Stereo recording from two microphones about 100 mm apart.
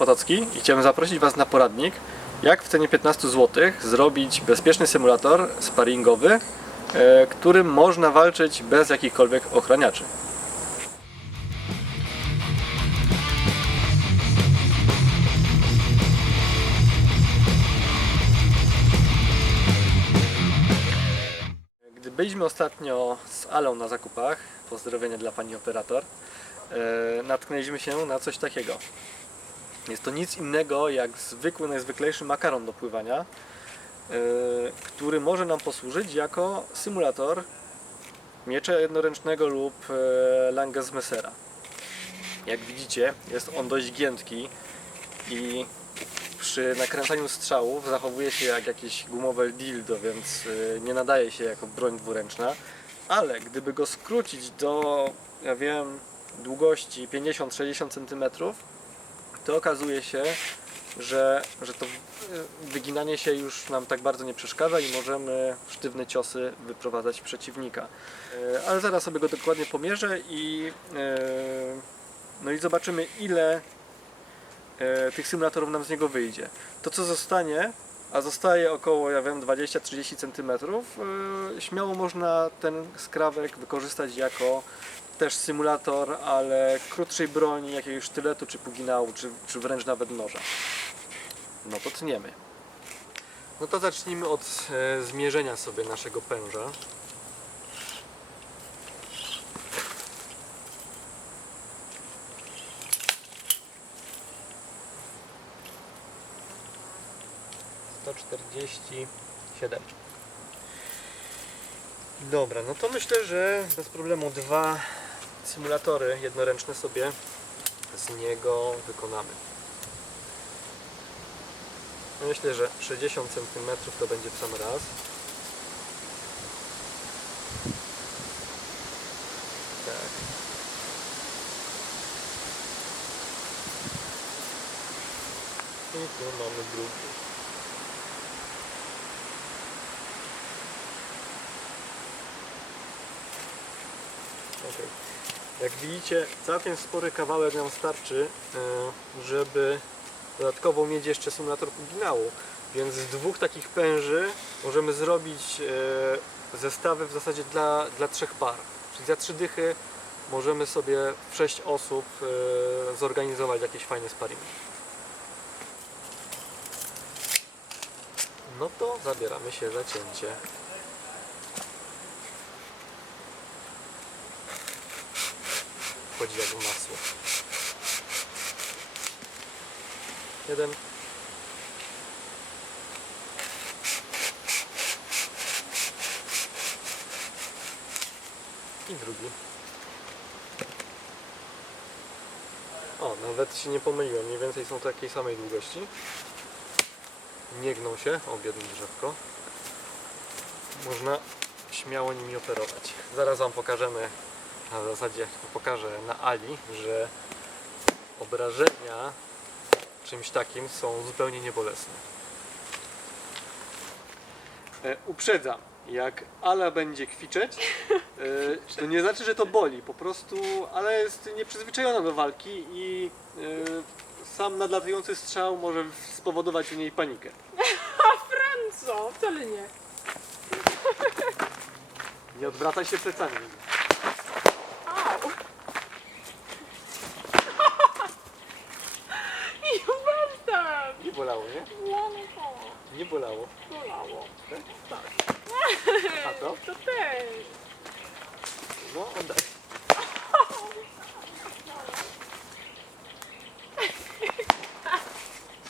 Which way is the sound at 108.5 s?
5° right (ahead or behind).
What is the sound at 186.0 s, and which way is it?
Sawing, centre (ahead or behind).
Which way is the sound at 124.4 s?
Centre (ahead or behind).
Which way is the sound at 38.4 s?
Centre (ahead or behind).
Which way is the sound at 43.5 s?
5° right (ahead or behind).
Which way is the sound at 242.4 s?
15° left (ahead or behind).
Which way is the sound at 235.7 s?
10° left (ahead or behind).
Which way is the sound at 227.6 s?
10° right (ahead or behind).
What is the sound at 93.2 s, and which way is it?
Speech, centre (ahead or behind).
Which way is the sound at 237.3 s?
10° right (ahead or behind).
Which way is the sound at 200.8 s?
Centre (ahead or behind).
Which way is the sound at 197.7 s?
Centre (ahead or behind).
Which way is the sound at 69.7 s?
Centre (ahead or behind).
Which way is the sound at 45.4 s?
Centre (ahead or behind).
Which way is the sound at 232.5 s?
5° right (ahead or behind).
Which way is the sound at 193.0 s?
Centre (ahead or behind).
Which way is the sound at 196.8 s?
5° left (ahead or behind).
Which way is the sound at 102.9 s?
5° right (ahead or behind).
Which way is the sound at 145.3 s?
Centre (ahead or behind).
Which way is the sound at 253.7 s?
5° right (ahead or behind).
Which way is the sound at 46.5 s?
Centre (ahead or behind).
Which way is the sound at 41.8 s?
Centre (ahead or behind).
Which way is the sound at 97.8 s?
Centre (ahead or behind).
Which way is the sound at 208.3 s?
Centre (ahead or behind).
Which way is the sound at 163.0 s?
Centre (ahead or behind).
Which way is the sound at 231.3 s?
Centre (ahead or behind).